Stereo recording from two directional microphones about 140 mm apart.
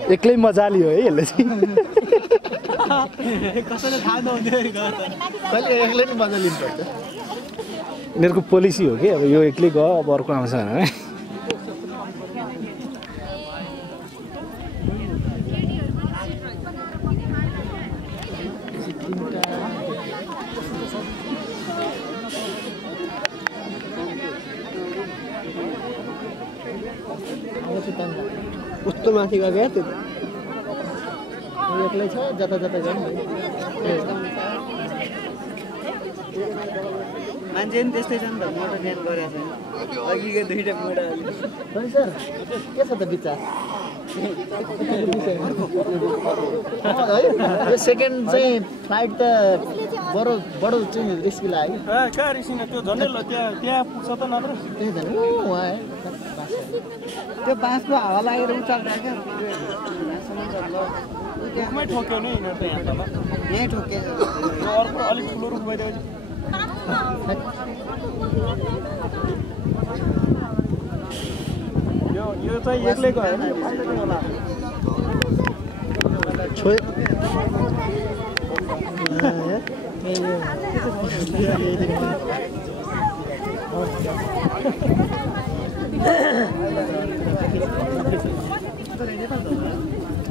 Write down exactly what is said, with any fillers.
एक्लै मजा लियो है यसले चाहिँ कसैले थाहा नहुने कहिले एक्लै नै मजा लिनु पर्छ यिनीहरूको पोलिसी हो कि अब यो एक्लै गयो अब अर्को आउँछ भने कस्तो माथि गयो त्यो एक्लै छ जता जता जानु मान्छे नि त्यस्तै छ नि त मोटो ध्यान गरेको छैन अघिको दुईटा मोटा सर के छ त विचार यो सेकेन्ड चाहिँ फ्लाइट त बडो बडो चाहिँ रिस्की लाग्यो कहाँ रिस्की न त्यो झन्डै ल त्यहाँ त्यहाँ पुग्छ त नत्र त्यही झन् वहाँ त्यो बाँसको हावा लागेर उचाल्दा क्या रुखमै ठोक्यो नि यिनीहरू त यहाँ तल यहीँ ठोक्यो अर्को अलिक ठुलो रुख भइदिएपछि यो यो चाहिँ एक्लै गयो नि होला छोय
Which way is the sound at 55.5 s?
35° left (ahead or behind).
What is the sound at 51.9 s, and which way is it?
A man's voice, 20° left (ahead or behind).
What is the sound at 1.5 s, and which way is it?
Speech, 40° left (ahead or behind).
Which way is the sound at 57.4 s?
35° left (ahead or behind).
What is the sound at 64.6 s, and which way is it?
A man's voice, 30° left (ahead or behind).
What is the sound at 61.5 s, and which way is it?
A man's voice, 30° left (ahead or behind).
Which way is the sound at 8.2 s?
Centre (ahead or behind).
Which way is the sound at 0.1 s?
5° left (ahead or behind).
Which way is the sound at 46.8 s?
35° left (ahead or behind).